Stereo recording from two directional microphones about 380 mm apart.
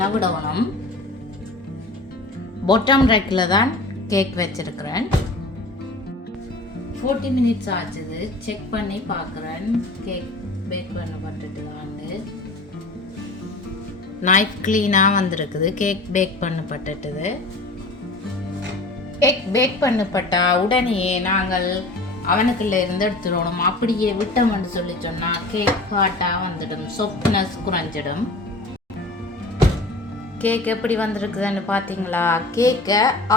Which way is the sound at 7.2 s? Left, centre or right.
Left.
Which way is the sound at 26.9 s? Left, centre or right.
Left.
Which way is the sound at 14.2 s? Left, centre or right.
Centre.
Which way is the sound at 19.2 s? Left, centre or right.
Centre.